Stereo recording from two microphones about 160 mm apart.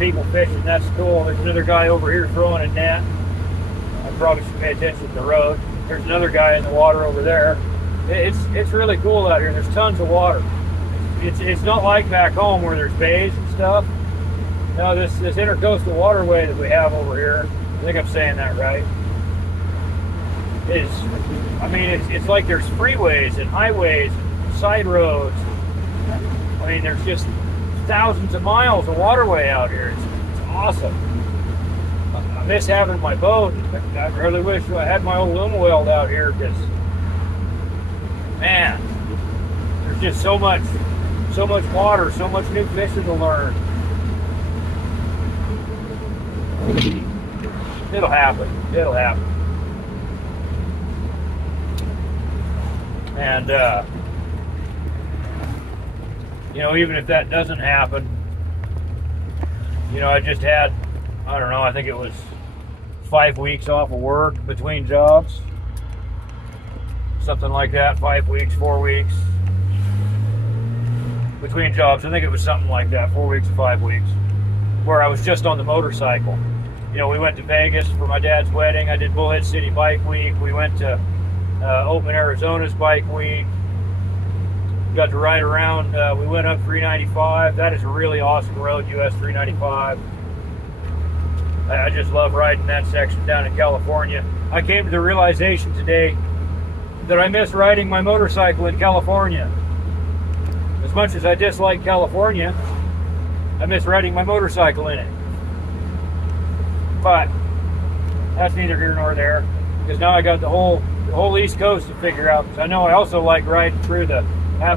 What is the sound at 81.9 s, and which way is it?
Speech, 15° left (ahead or behind).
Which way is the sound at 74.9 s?
15° left (ahead or behind).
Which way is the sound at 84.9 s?
15° left (ahead or behind).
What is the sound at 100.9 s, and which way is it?
Speech, 15° left (ahead or behind).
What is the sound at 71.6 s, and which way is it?
Speech, 15° left (ahead or behind).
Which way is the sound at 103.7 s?
15° left (ahead or behind).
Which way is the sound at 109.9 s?
15° left (ahead or behind).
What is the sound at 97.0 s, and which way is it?
Speech, 15° left (ahead or behind).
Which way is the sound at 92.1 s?
15° left (ahead or behind).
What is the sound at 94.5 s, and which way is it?
Speech, 15° left (ahead or behind).